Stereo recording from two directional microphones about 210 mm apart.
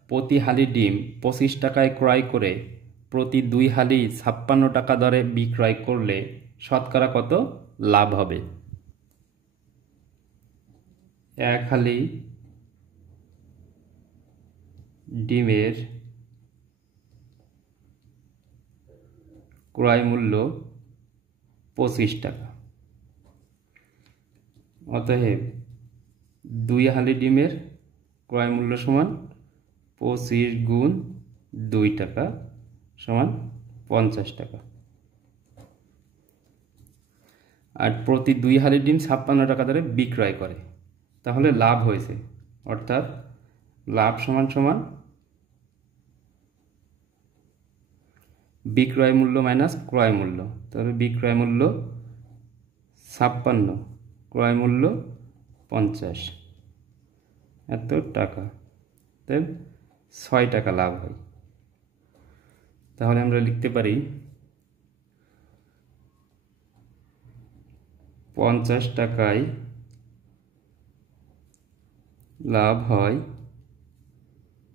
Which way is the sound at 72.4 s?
45° right (ahead or behind).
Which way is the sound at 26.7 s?
50° right (ahead or behind).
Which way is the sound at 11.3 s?
50° right (ahead or behind).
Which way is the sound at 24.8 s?
50° right (ahead or behind).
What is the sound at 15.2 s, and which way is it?
Speech, 50° right (ahead or behind).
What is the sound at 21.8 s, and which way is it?
Speech, 50° right (ahead or behind).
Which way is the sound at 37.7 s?
45° right (ahead or behind).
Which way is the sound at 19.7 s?
50° right (ahead or behind).